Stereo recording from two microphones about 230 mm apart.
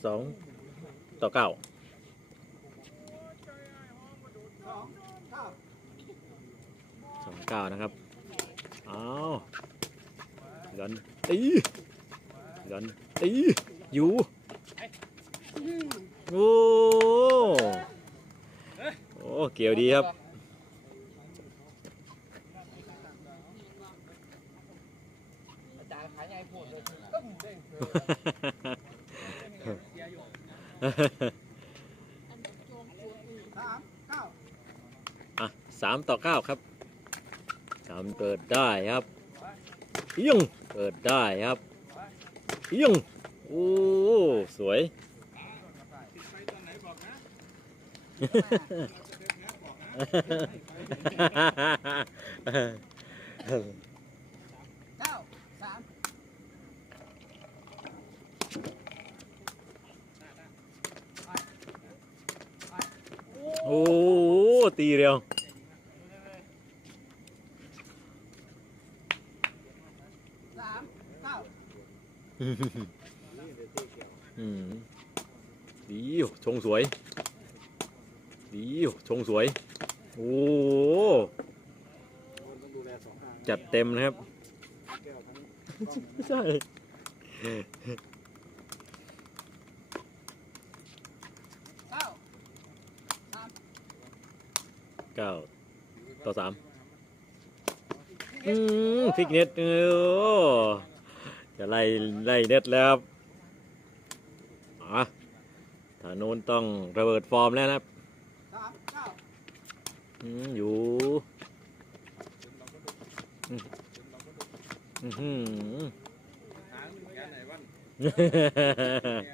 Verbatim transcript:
สองต่อเก้าสองเก้านะครับเอาย้อนตีย้อนตีอยู่โอ้โอ้เกี่ยวดีครับอ่ะสามต่อเก้าครับสามเปิดได้ครับยิ่งเปิดได้ครับยิ่งโอ้สวยเก้าสามโอ้ตีเร็วสามเก้าอืมดีชงสวยดีชงสวยโอ้จัดเต็มนะครับใช่เก้าต่อสามอืมพลิกเน็ตโอ้จะไล่ไล่เน็ตแล้วอ่ะถ้าโน้นต้องระเบิดฟอร์มแล้วนะครับอืมอยู่อืม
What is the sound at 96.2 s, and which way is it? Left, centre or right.
A man's voice, centre.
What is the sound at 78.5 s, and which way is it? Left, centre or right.
Speech, centre.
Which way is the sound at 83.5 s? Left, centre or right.
Centre.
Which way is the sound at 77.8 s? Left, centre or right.
Centre.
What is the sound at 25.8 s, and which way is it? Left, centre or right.
Vehicle, right.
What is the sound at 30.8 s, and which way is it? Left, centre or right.
A man's voice, centre.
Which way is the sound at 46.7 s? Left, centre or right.
Left.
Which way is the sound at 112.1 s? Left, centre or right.
Centre.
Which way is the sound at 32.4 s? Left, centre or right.
Left.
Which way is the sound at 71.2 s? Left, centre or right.
Centre.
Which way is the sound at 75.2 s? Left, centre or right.
Centre.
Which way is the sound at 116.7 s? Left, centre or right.
Centre.